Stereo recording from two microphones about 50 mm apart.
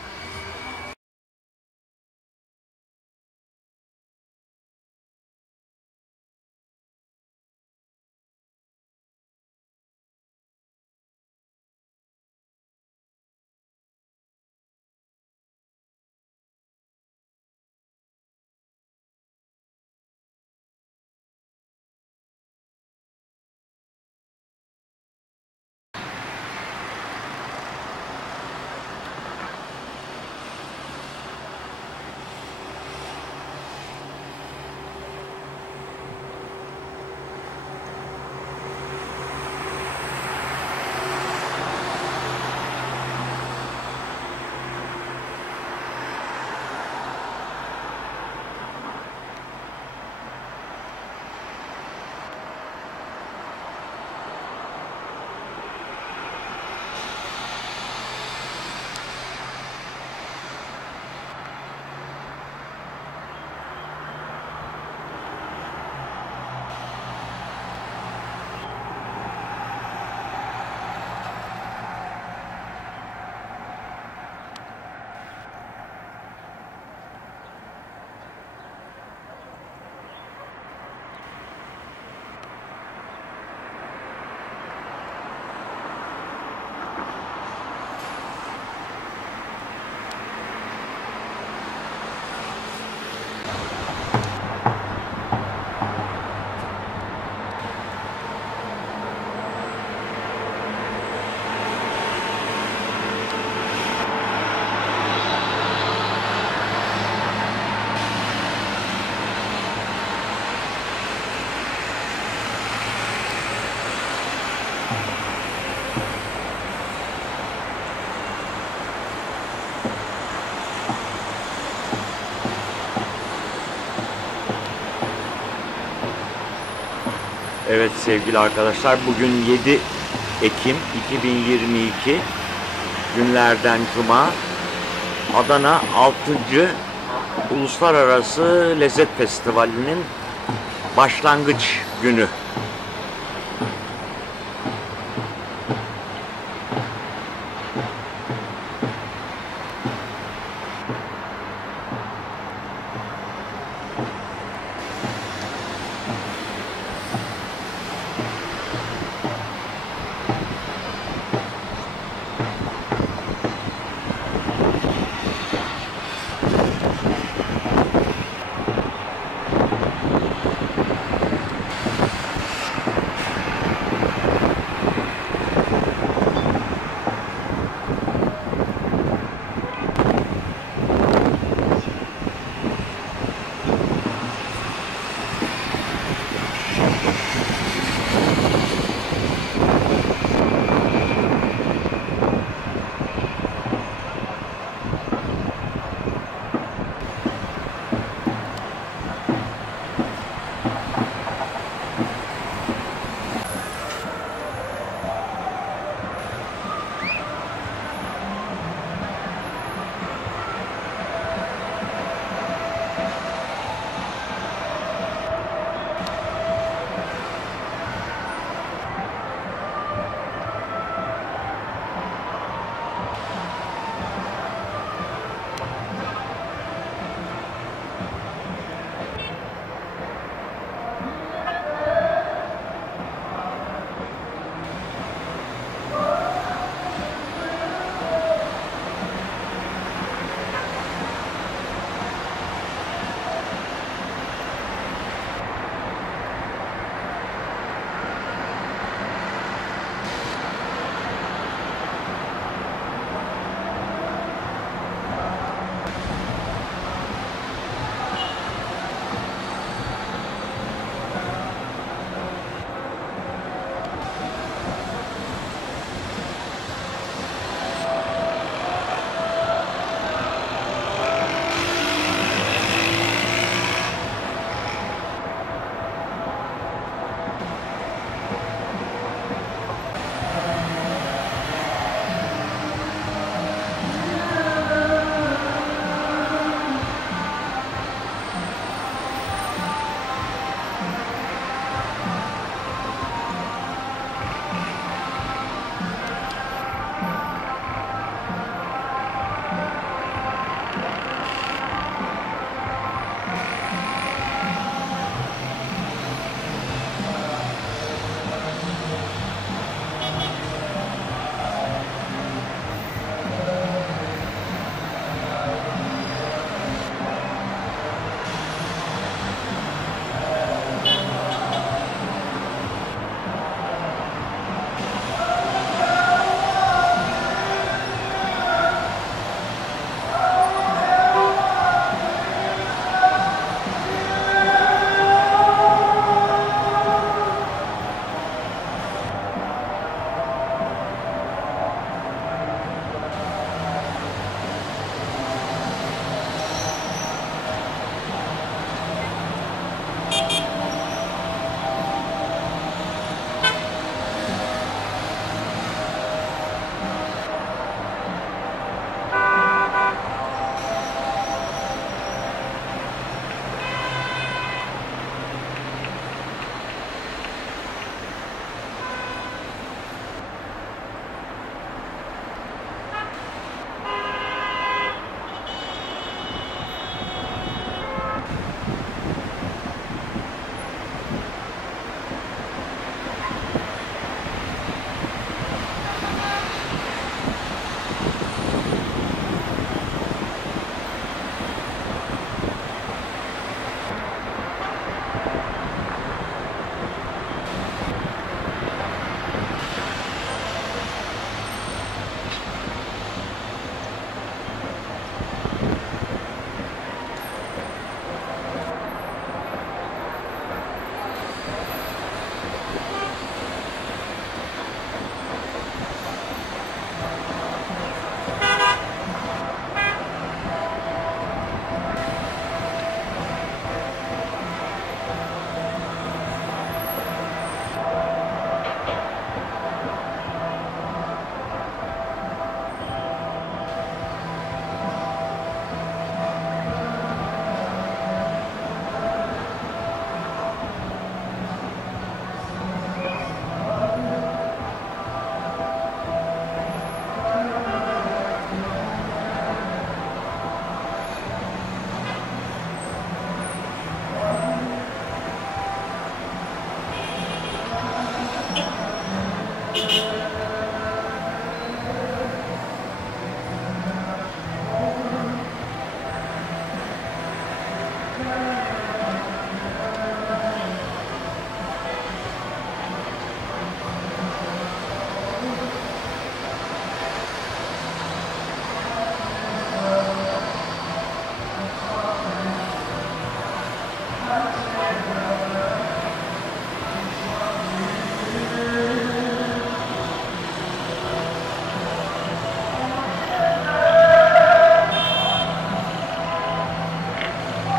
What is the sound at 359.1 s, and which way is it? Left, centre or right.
Vehicle, centre.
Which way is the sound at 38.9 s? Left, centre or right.
Right.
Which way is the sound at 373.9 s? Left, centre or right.
Centre.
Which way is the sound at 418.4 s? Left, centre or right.
Right.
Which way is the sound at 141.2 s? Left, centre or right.
Centre.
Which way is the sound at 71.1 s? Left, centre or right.
Centre.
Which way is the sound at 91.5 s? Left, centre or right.
Left.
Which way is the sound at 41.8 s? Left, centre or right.
Centre.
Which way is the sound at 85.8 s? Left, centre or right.
Left.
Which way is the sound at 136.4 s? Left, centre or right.
Centre.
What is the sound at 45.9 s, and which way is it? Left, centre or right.
Vehicle, right.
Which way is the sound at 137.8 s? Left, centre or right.
Centre.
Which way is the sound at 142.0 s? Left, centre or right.
Centre.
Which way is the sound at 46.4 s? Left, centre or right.
Centre.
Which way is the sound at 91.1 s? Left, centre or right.
Centre.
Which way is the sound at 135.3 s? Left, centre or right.
Centre.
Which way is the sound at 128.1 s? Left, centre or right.
Centre.